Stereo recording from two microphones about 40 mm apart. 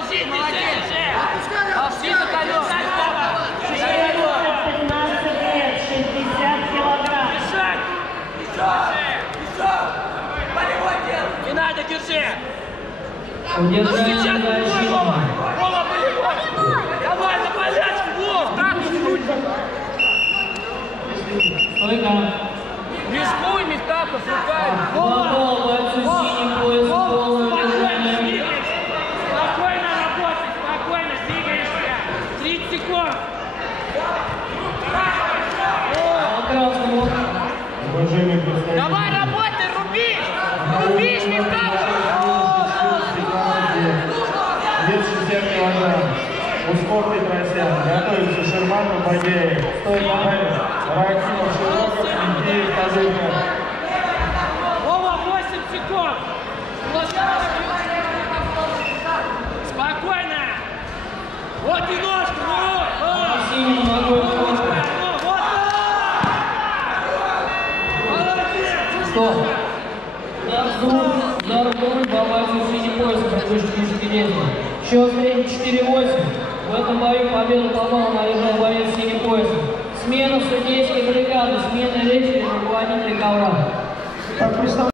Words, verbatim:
шестьдесят килограмм. Не надо, держи. Ну сейчас бой, Вова. Вова, болевой. Давай, на болячку, Вов. Так, чуть-чуть. Рискуй, Михтапов, руками. Вова, Вова, спокойно двигайся. Спокойно работай, спокойно двигаешься. тридцать секунд. Давай, работай, рубишь. Рубишь, Михтапов. Вес шестьдесят килограмм. Ускорный тросян. Готовится Шерманов, Багеев. Стой, давай. Рахимов, Широков, Михеев, Козырков. Вова, восемь секунд. Спокойно. Вот и ножку, ну. Вот так. Стоп. Зарубной Бабаев синий пояс продвижки шестидесятого. Счет средний четыре восемь. В этом бою победу по-новому одержал боец синий пояс. Смена судейской бригады, смена речи и руководителя ковра.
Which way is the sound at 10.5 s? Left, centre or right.
Right.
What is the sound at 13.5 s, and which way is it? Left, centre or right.
A man's voice, right.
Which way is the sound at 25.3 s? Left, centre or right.
Right.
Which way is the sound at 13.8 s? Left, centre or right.
Centre.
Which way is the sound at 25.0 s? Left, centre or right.
Right.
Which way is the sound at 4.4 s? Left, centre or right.
Right.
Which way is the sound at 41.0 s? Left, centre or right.
Centre.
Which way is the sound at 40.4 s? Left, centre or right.
Centre.